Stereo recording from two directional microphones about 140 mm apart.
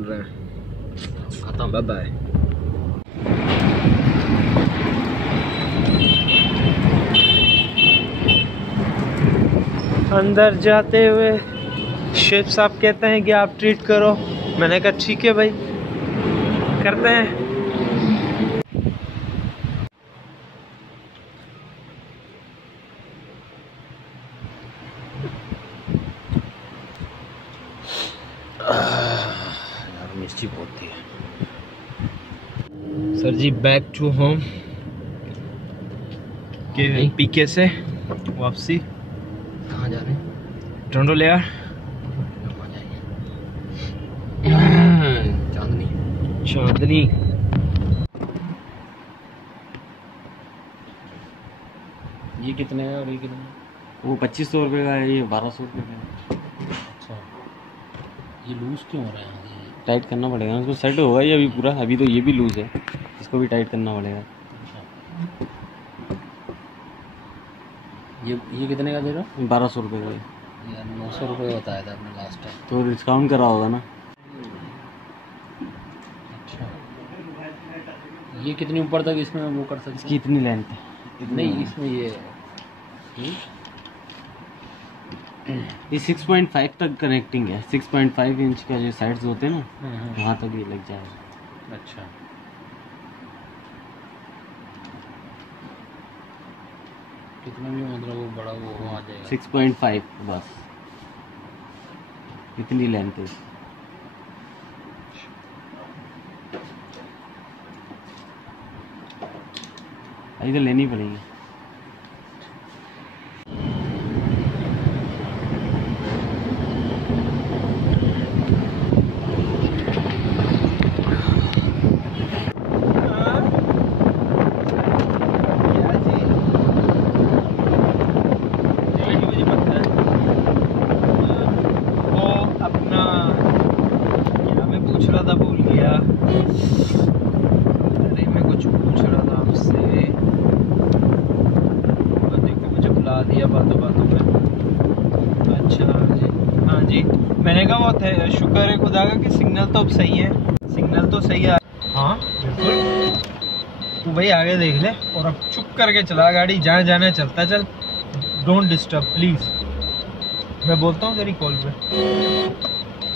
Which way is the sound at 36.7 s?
Centre (ahead or behind).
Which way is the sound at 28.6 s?
20° left (ahead or behind).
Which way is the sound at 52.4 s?
60° right (ahead or behind).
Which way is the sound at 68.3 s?
15° right (ahead or behind).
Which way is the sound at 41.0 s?
10° right (ahead or behind).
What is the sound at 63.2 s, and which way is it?
Speech, 60° left (ahead or behind).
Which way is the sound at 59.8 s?
35° left (ahead or behind).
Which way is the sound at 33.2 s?
Centre (ahead or behind).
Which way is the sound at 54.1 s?
90° left.